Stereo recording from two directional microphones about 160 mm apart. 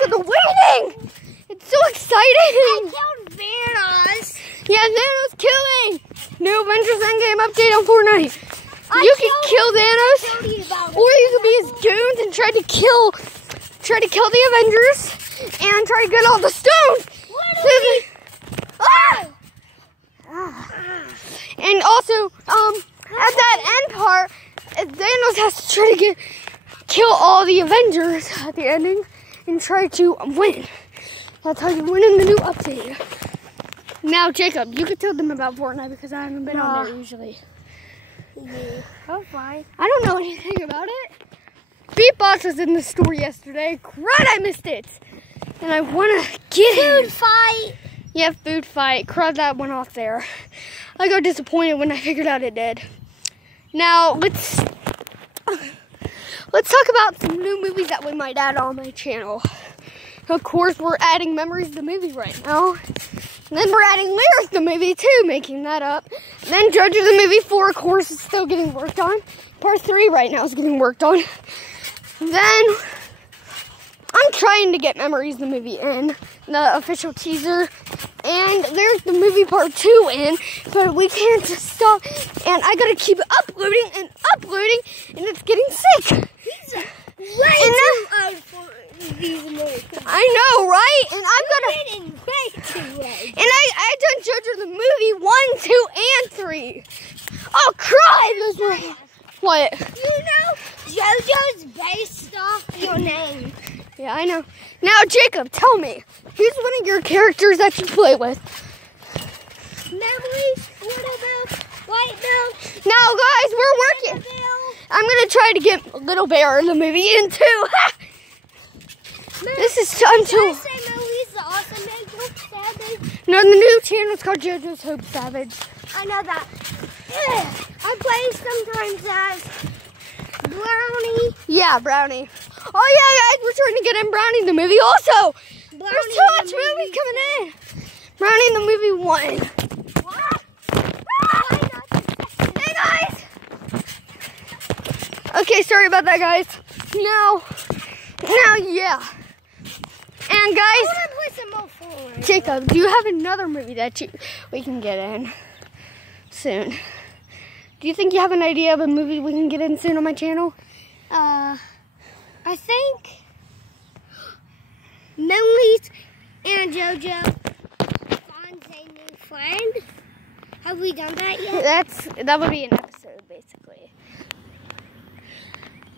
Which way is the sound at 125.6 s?
15° left (ahead or behind).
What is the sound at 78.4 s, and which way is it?
A child's voice, 40° left (ahead or behind).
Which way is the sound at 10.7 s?
35° left (ahead or behind).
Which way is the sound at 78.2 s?
20° left (ahead or behind).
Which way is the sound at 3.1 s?
50° left (ahead or behind).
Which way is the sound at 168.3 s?
50° left (ahead or behind).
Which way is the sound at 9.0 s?
Centre (ahead or behind).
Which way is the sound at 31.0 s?
30° left (ahead or behind).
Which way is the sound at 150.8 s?
65° left (ahead or behind).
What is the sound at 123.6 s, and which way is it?
Speech, 10° right (ahead or behind).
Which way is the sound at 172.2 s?
10° right (ahead or behind).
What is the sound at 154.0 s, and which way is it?
A woman's voice, centre (ahead or behind).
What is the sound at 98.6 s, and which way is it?
Speech, 45° left (ahead or behind).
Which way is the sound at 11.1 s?
55° left (ahead or behind).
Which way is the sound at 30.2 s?
5° right (ahead or behind).